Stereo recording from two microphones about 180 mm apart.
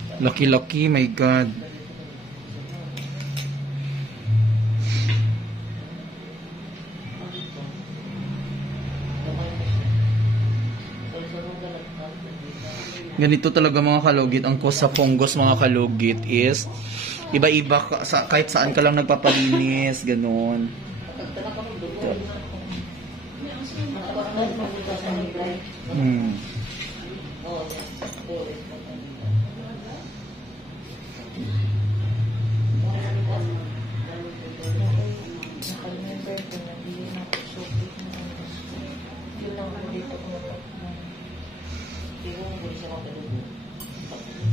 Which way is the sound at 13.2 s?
65° right (ahead or behind).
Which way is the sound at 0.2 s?
55° right (ahead or behind).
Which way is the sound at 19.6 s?
50° right (ahead or behind).